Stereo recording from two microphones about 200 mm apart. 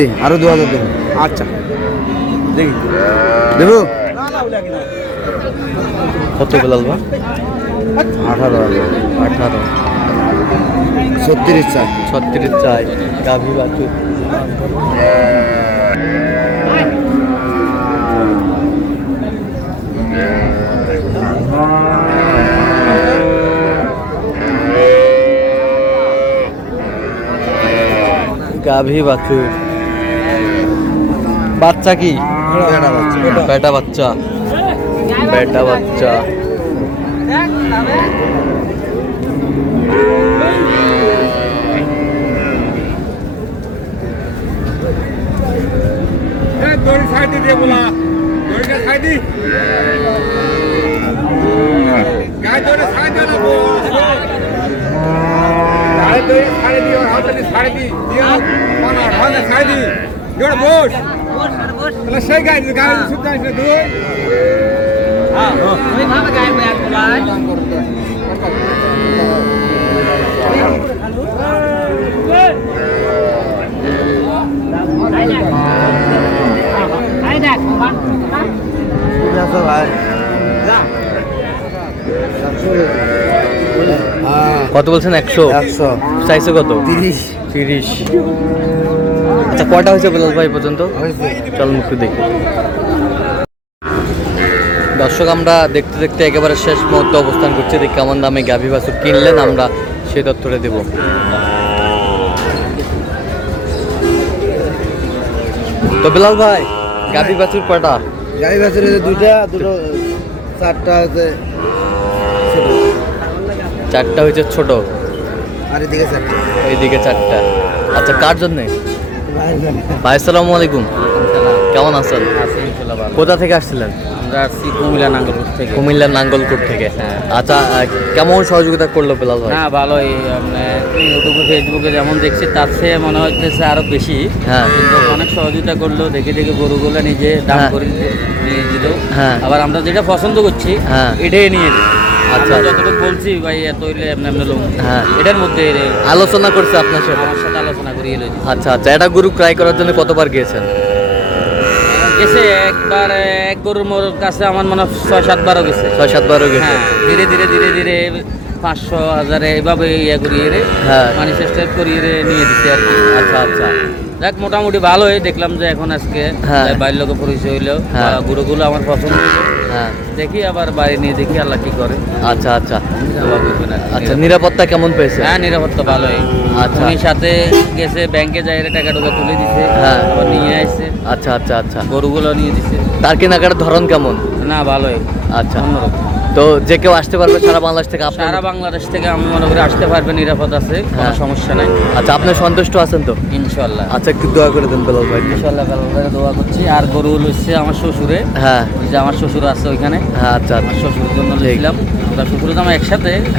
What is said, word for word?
আরো দু হাজার দেবো। আচ্ছা দেখি দেবো কত বেলাল ভাই? আঠারো হাজার আঠারো ছত্রিশ চাই ছত্রিশ চাই গাভী বাছুর গাভী বাছুর বাচ্চা কি বেটা বাচ্চা বেটা বাচ্চা সেই গাই গাই শুদ্ধ আছে দুই হ্যাঁ ওই ভাবে গাই বয়াত বলাই আই দেখ বাবা যা তো ভাই যা কত বলছেন? একশো একশো চাইছে কত? তিরিশ তিরিশ আচ্ছা কয়টা হয়েছে বেলাল ভাই পর্যন্ত? চলুন একটু দেখি। দর্শক আমরা দেখতে দেখতে একেবারে শেষ মুহূর্তে অবস্থান করছি। দেখি কেমন দামে গাভী বাছুর কিনলেন আমরা সেই তথ্যটা দেব। তো বেলাল ভাই গাভী বাছুর কয়টা? গাভী বাছুর দুইটা দুটো চারটা আছে চারটা হয়েছে ছোট আর এদিকে চারটা এইদিকে চারটা। আচ্ছা কার জন্যে? ভাই আসসালামু আলাইকুম, কেমন আছেন? কোথা থেকে আসছিলেন? আমরা আসছি কুমিল্লা নাঙ্গলকোট থেকে। কুমিল্লা নাঙ্গলকোট থেকে আচ্ছা কেমন সহযোগিতা করলো বেলাল ভাই? হ্যাঁ ভালোই, মানে ইউটিউবে ফেসবুকে যেমন দেখছি তার চেয়ে মনে হচ্ছে আরো বেশি। হ্যাঁ কিন্তু অনেক সহযোগিতা করলো, দেখে দেখে গরুগুলো নিজে দাম করে নিয়ে দিল। হ্যাঁ আবার আমরা যেটা পছন্দ করছি হ্যাঁ এটাই নিয়ে দিই। আচ্ছা যতটুকু বলছি ভাই এত হইলে এমনি এমনি লোক হ্যাঁ এটার মধ্যে আলোচনা করছে আপনার সাথে? আমার সাথে আলোচনা করিয়ে লই। আচ্ছা আচ্ছা এটা গরু ক্রয় করার জন্য কতবার গিয়েছেন? গেছে একবার, এক গরুর মোর কাছে আমার মনে হয় ছয় সাতবারও গেছে। ছয় সাতবারও গেছে। ধীরে ধীরে ধীরে ধীরে পাঁচশো হাজারে এইভাবে ইয়ে করিয়ে রে হ্যাঁ মানে চেষ্টা করিয়ে নিয়ে দিচ্ছে আর কি। আচ্ছা আচ্ছা দেখ মোটামুটি ভালোই দেখলাম যে এখন আজকে বাইরের লোকের পরিচয় হইলেও গরুগুলো আমার পছন্দ। হ্যাঁ দেখি আবার বাইরে নিয়ে দেখি আল্লাহ কি করে। আচ্ছা আচ্ছা আচ্ছা নিরাপত্তা কেমন পেয়েছে? হ্যাঁ নিরাপত্তা ভালোই। আচ্ছা উনি সাথে গেছে ব্যাংকে যাই টাকা টাকা তুলে দিছে। হ্যাঁ আবার নিয়ে আসছে। আচ্ছা আচ্ছা আচ্ছা গরুগুলো নিয়ে দিছে। তার কেনাকাটার ধরন কেমন? না ভালোই। আচ্ছা তো যে কেউ আসতে পারবে সারা বাংলাদেশ থেকে? সারা বাংলাদেশ থেকে আমি মনে করি আসতে পারবে, নিরাপদ আছে, কোনো সমস্যা নাই। আচ্ছা আপনি সন্তুষ্ট আছেন তো? ইনশাল্লাহ। আচ্ছা একটু দোয়া করে দেন বেলাল ভাই। ইনশাল্লাহ বেলাল ভাই দোয়া করছি। আর গরু হচ্ছে আমার শ্বশুরে। হ্যাঁ ওই যে আমার শ্বশুর আছে ওইখানে। হ্যাঁ আচ্ছা আমার শ্বশুরের জন্য লিখলাম, আমরা শ্বশুর আমার একসাথে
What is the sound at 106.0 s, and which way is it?
Speech, 5° left (ahead or behind).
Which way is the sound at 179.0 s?
35° right (ahead or behind).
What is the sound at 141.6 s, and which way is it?
Speech, 50° right (ahead or behind).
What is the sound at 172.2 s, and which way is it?
Speech, 5° left (ahead or behind).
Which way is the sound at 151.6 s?
45° right (ahead or behind).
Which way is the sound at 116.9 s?
Centre (ahead or behind).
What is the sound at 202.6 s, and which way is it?
Speech, 5° right (ahead or behind).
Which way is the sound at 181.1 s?
5° left (ahead or behind).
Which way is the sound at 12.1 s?
Centre (ahead or behind).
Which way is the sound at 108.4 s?
50° left (ahead or behind).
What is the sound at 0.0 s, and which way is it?
Speech, 5° left (ahead or behind).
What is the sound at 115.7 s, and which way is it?
Speech, 65° left (ahead or behind).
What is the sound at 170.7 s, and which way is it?
Speech, 10° right (ahead or behind).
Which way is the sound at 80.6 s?
45° left (ahead or behind).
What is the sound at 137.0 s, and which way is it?
Speech, 10° right (ahead or behind).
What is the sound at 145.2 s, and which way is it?
A man's voice, 5° right (ahead or behind).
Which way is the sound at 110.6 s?
55° left (ahead or behind).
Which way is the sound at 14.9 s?
50° right (ahead or behind).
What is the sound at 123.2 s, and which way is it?
Speech, 10° left (ahead or behind).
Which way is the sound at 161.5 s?
5° right (ahead or behind).